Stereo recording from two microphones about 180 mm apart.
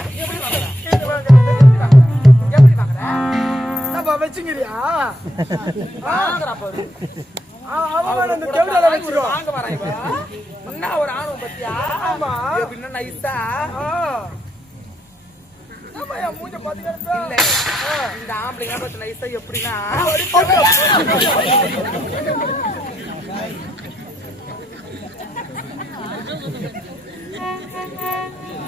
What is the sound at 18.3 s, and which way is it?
Speech, 10° left (ahead or behind).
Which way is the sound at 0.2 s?
10° left (ahead or behind).